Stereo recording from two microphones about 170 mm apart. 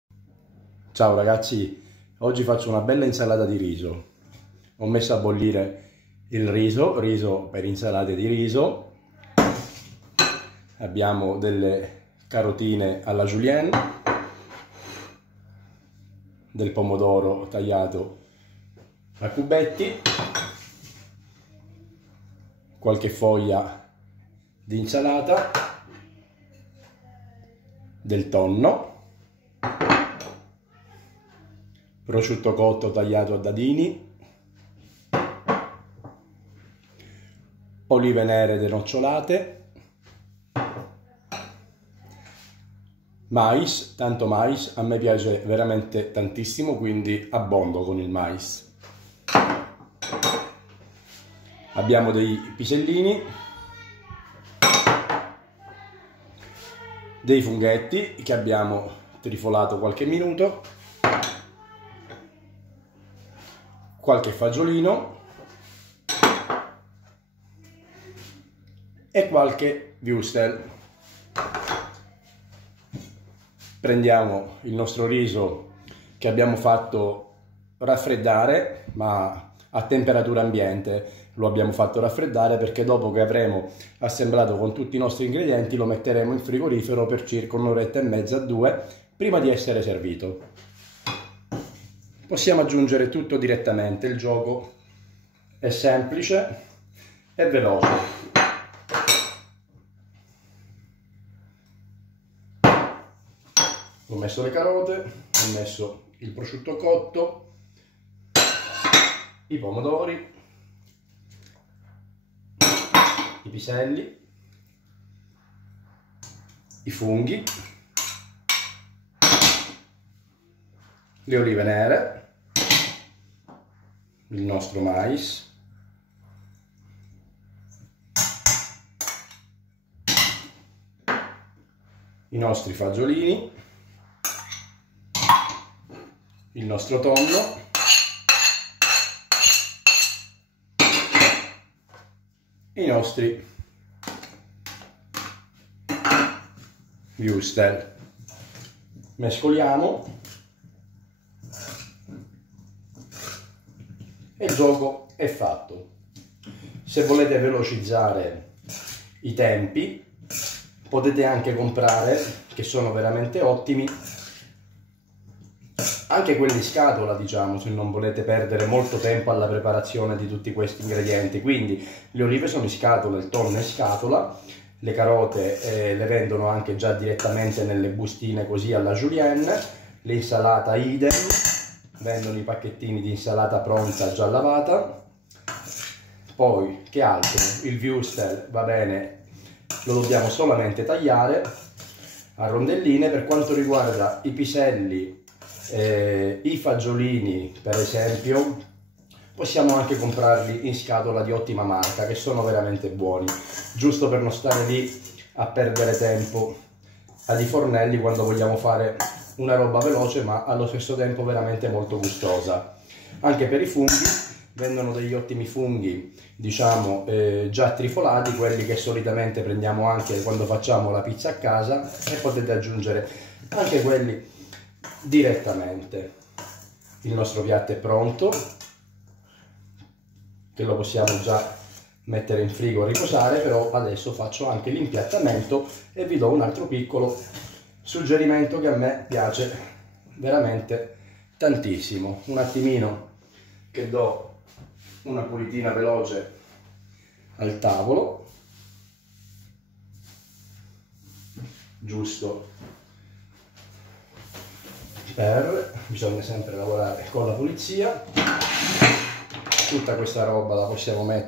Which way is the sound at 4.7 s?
25° right (ahead or behind).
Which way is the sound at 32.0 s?
45° right (ahead or behind).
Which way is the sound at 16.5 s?
35° right (ahead or behind).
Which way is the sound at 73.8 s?
50° right (ahead or behind).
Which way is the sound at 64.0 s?
35° right (ahead or behind).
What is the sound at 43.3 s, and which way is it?
Speech, 35° right (ahead or behind).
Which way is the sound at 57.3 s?
30° right (ahead or behind).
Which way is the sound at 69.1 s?
45° right (ahead or behind).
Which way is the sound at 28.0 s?
45° right (ahead or behind).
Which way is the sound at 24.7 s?
60° right (ahead or behind).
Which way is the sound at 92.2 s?
65° right (ahead or behind).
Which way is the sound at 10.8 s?
45° right (ahead or behind).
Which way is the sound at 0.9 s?
25° right (ahead or behind).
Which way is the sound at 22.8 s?
35° right (ahead or behind).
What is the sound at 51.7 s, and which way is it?
Speech, 35° right (ahead or behind).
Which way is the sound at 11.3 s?
25° right (ahead or behind).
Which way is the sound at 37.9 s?
40° right (ahead or behind).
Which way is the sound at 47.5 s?
40° right (ahead or behind).